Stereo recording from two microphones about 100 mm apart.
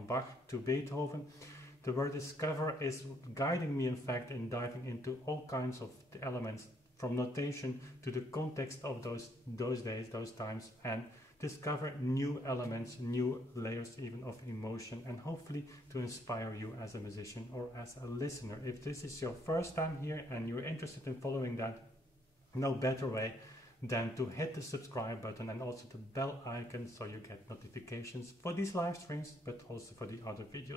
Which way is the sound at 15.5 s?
35° left (ahead or behind).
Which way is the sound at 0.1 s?
30° left (ahead or behind).